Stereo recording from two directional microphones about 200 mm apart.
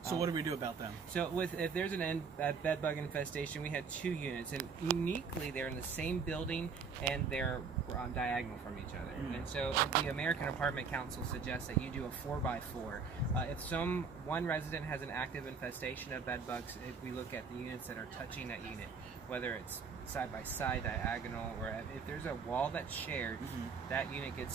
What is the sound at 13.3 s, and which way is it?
Speech, 5° left (ahead or behind).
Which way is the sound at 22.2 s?
10° left (ahead or behind).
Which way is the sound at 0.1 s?
15° right (ahead or behind).